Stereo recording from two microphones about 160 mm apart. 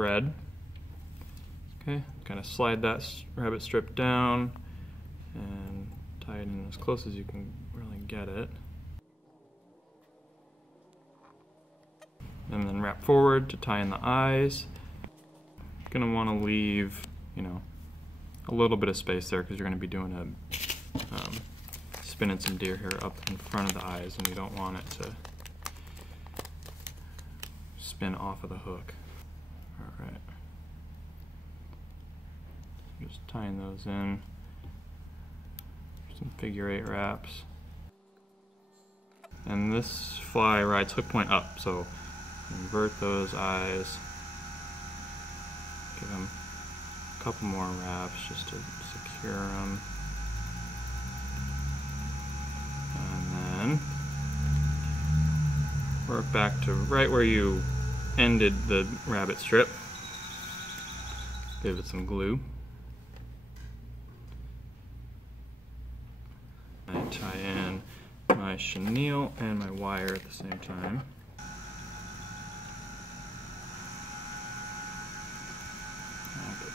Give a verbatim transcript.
red. Okay, kind of slide that rabbit strip down and tie it in as close as you can really get it. And then wrap forward to tie in the eyes. You're gonna want to leave, you know, a little bit of space there because you're going to be doing a um, spinning some deer hair up in front of the eyes, and you don't want it to spin off of the hook. All right. Just tying those in. Some figure eight wraps. And this fly rides hook point up, so invert those eyes. Give them a couple more wraps just to secure them. And then work back to right where you ended the rabbit strip. Give it some glue. I tie in my chenille and my wire at the same time.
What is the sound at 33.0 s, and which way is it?
Speech, 10° left (ahead or behind).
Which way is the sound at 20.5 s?
45° left (ahead or behind).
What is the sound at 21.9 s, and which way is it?
Speech, 5° left (ahead or behind).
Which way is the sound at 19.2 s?
5° left (ahead or behind).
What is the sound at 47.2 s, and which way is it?
Speech, 5° left (ahead or behind).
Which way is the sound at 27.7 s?
10° left (ahead or behind).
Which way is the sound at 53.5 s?
5° left (ahead or behind).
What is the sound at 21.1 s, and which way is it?
Speech, 40° left (ahead or behind).